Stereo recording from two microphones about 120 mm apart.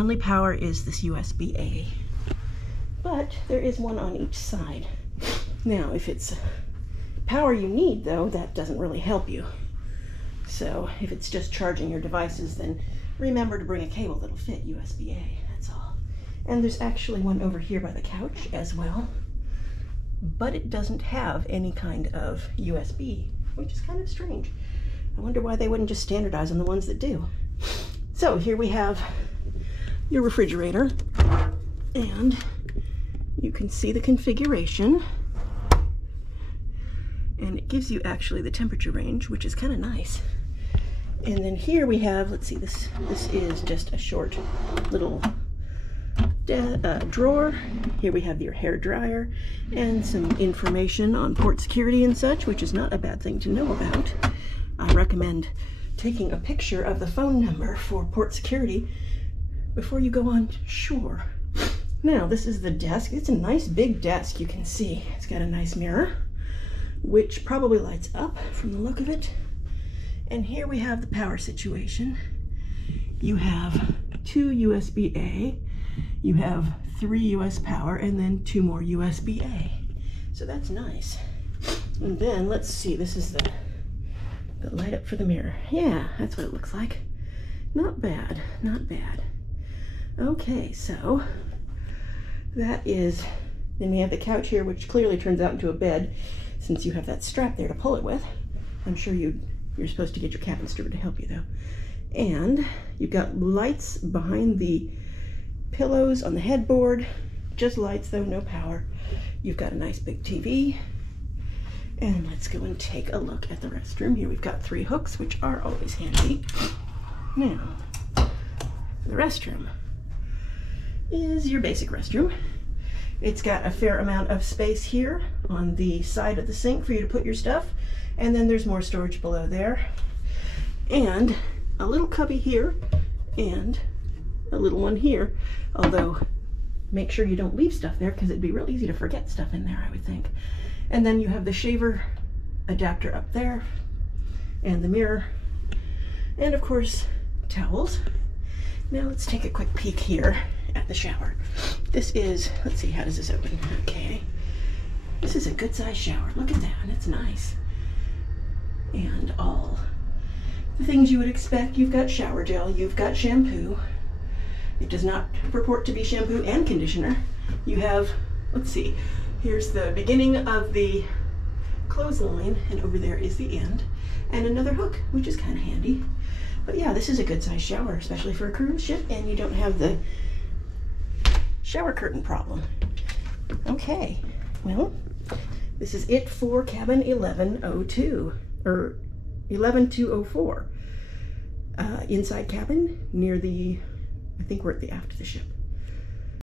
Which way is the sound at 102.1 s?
25° left (ahead or behind).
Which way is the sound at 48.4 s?
25° right (ahead or behind).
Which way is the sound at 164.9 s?
Centre (ahead or behind).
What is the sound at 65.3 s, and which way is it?
Speech, 25° left (ahead or behind).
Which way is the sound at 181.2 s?
Centre (ahead or behind).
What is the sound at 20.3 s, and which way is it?
Speech, centre (ahead or behind).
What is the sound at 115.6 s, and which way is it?
Speech, centre (ahead or behind).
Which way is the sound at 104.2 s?
25° left (ahead or behind).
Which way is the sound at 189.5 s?
30° left (ahead or behind).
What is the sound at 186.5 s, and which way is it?
Speech, 25° right (ahead or behind).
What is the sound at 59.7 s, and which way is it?
Speech, centre (ahead or behind).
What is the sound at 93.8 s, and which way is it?
Speech, 25° right (ahead or behind).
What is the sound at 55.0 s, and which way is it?
Speech, 25° right (ahead or behind).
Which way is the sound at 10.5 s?
Centre (ahead or behind).